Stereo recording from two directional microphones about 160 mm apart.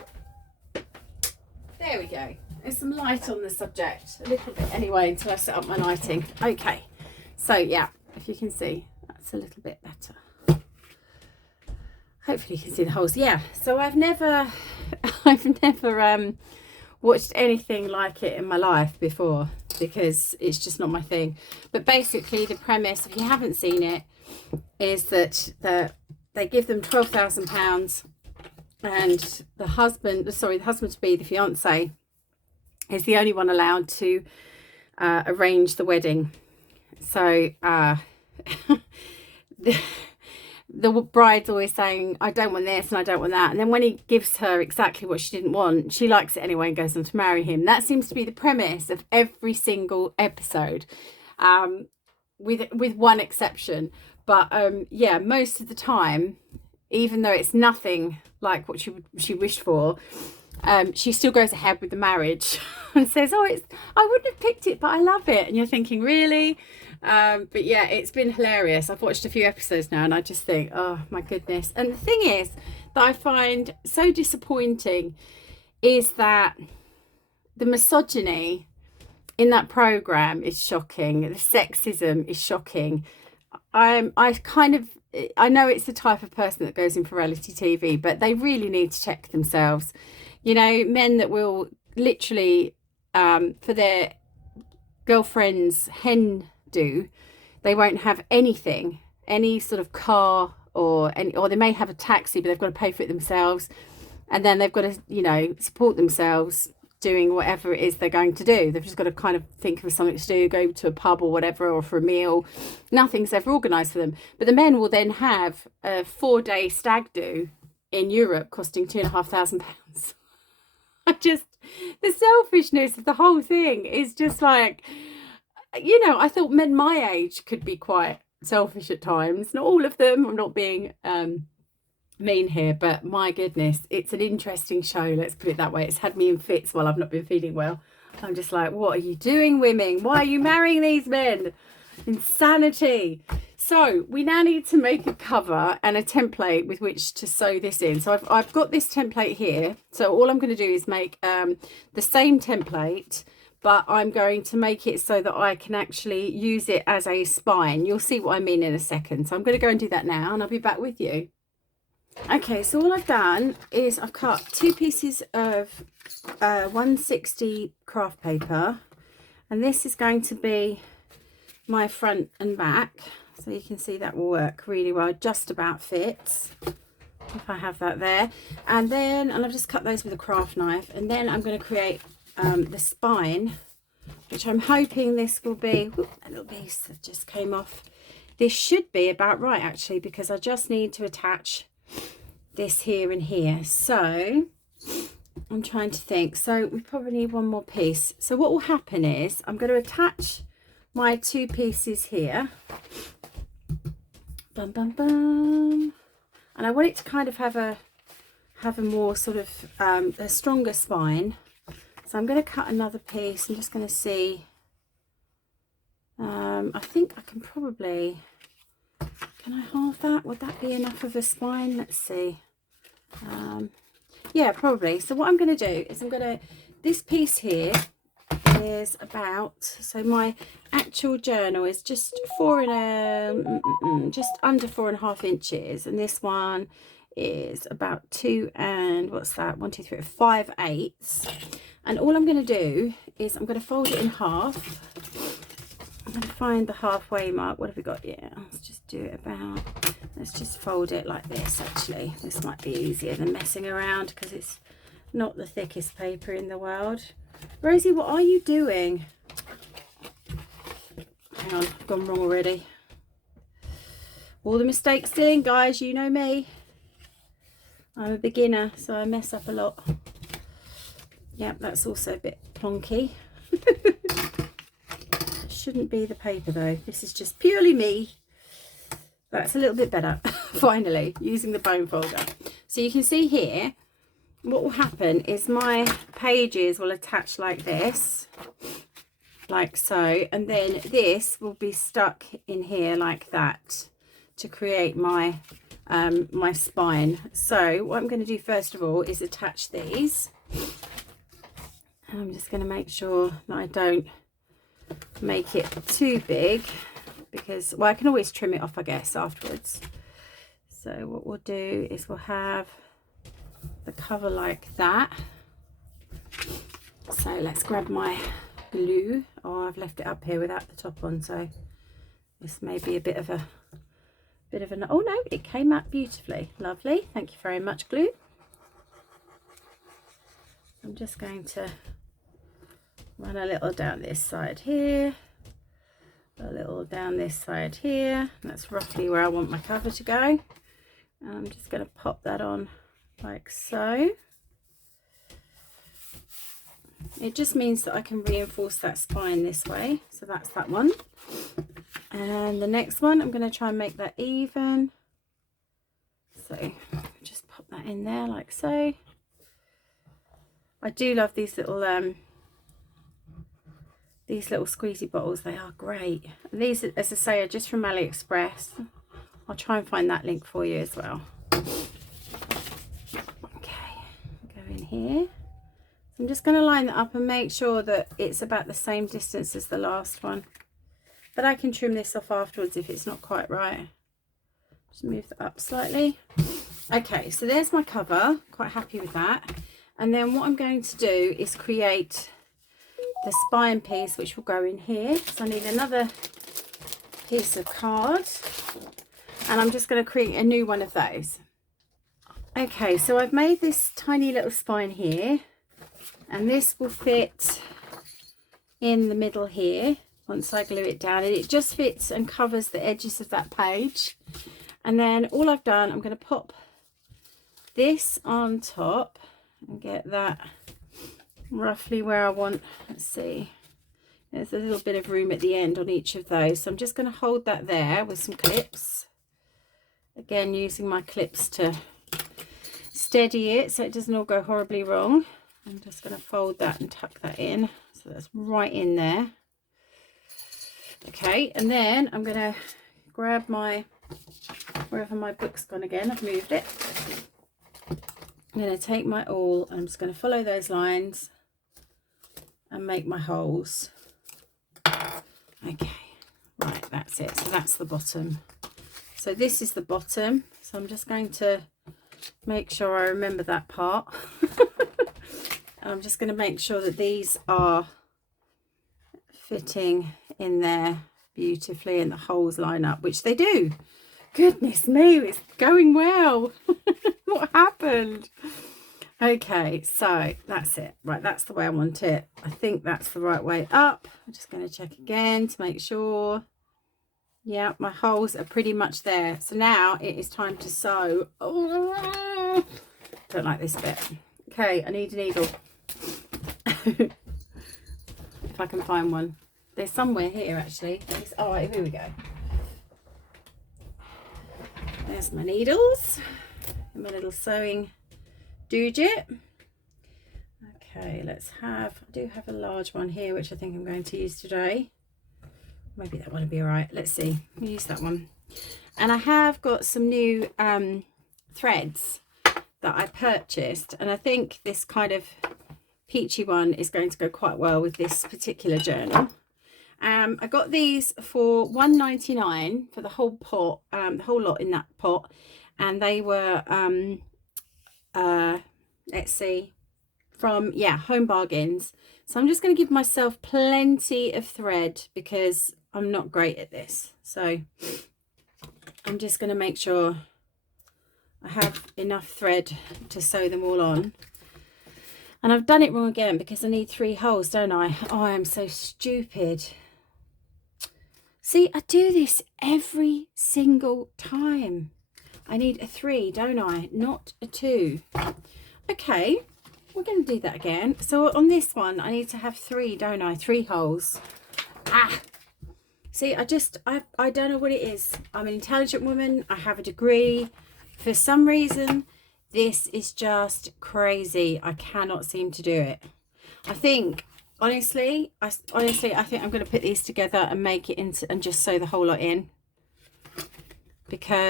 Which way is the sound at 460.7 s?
35° left (ahead or behind).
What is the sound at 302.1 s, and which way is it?
A woman's voice, 15° left (ahead or behind).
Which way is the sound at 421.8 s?
10° left (ahead or behind).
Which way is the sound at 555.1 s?
55° left (ahead or behind).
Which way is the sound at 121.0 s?
40° left (ahead or behind).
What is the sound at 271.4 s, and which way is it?
Speech, 25° left (ahead or behind).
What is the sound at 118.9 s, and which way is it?
Speech, 25° left (ahead or behind).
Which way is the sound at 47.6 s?
20° left (ahead or behind).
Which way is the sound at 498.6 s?
10° left (ahead or behind).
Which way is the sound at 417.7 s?
40° left (ahead or behind).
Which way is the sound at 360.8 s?
5° left (ahead or behind).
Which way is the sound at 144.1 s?
5° left (ahead or behind).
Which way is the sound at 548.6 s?
35° left (ahead or behind).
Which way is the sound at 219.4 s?
30° left (ahead or behind).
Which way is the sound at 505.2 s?
50° left (ahead or behind).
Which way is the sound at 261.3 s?
25° left (ahead or behind).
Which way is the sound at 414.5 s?
35° left (ahead or behind).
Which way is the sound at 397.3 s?
20° left (ahead or behind).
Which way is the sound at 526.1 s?
35° left (ahead or behind).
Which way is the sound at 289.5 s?
25° left (ahead or behind).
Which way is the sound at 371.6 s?
30° left (ahead or behind).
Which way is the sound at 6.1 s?
Centre (ahead or behind).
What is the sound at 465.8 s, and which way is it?
Speech, 30° left (ahead or behind).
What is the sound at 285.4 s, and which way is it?
Speech, 15° left (ahead or behind).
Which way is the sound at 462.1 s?
25° left (ahead or behind).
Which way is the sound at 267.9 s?
30° left (ahead or behind).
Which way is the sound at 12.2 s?
20° left (ahead or behind).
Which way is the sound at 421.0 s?
25° left (ahead or behind).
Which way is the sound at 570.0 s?
35° left (ahead or behind).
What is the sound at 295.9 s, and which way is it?
A woman's voice, 25° left (ahead or behind).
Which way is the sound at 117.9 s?
25° left (ahead or behind).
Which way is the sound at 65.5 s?
45° left (ahead or behind).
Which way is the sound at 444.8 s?
10° left (ahead or behind).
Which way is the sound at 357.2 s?
5° left (ahead or behind).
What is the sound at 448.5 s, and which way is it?
Speech, 30° left (ahead or behind).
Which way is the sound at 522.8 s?
50° left (ahead or behind).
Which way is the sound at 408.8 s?
30° left (ahead or behind).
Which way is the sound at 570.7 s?
35° left (ahead or behind).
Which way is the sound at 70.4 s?
25° left (ahead or behind).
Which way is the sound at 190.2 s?
40° left (ahead or behind).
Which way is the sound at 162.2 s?
15° left (ahead or behind).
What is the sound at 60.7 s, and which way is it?
A woman's voice, 30° left (ahead or behind).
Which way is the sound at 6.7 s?
15° left (ahead or behind).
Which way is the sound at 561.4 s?
65° left (ahead or behind).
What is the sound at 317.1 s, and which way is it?
Speech, 25° left (ahead or behind).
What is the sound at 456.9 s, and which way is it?
Speech, 40° left (ahead or behind).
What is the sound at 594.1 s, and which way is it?
Speech, 40° left (ahead or behind).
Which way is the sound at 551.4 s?
40° left (ahead or behind).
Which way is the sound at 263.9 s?
25° left (ahead or behind).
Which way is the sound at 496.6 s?
20° left (ahead or behind).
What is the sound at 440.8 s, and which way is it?
Speech, 50° left (ahead or behind).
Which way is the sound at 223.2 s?
30° left (ahead or behind).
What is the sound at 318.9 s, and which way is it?
Speech, 30° left (ahead or behind).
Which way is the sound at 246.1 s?
10° left (ahead or behind).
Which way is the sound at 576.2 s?
70° left (ahead or behind).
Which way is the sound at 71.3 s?
20° left (ahead or behind).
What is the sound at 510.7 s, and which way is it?
Speech, 50° left (ahead or behind).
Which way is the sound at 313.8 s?
30° left (ahead or behind).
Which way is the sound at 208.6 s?
20° left (ahead or behind).